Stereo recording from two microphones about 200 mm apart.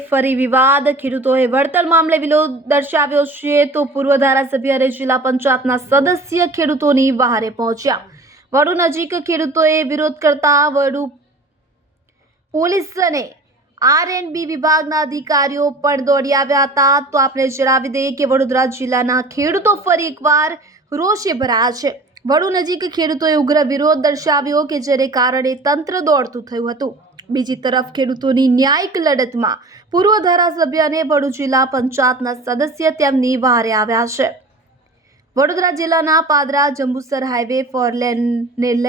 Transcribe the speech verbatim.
ફરી વિવાદ, ખેડૂતોએ વળતર મામલે વિરોધ દર્શાવ્યો છે તો પૂર્વ ધારાસભ્ય અને જિલ્લા પંચાયતના સદસ્ય ખેડૂતોની વહારે પહોંચ્યા. વડુ નજીક ખેડૂતોએ વિરોધ કરતા વડુ પોલીસ અને આર એન્ડ બી વિભાગના અધિકારીઓ પણ દોડી આવ્યા હતા. તો આપણે જણાવી દઈએ કે વડોદરા જિલ્લાના ખેડૂતો ફરી એકવાર રોષે ભરાયા છે. વડુ નજીક ખેડૂતોએ ઉગ્ર વિરોધ દર્શાવ્યો કે જેને કારણે તંત્ર દોડતું થયું હતું. બીજી તરફ ખેડૂતોની ન્યાયિક લડતમાં પૂર્વ ધારાસભ્ય અને વડુ જિલ્લા પંચાયતના સદસ્ય તેમની વહારે આવ્યા છે. વડોદરા જિલ્લાના પાદરા જંબુસર હાઈવે ફોર લેનને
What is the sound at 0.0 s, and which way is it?
A woman's voice, 10° right (ahead or behind).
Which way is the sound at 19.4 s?
10° right (ahead or behind).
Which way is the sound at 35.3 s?
15° right (ahead or behind).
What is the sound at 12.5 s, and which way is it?
A woman's voice, 15° right (ahead or behind).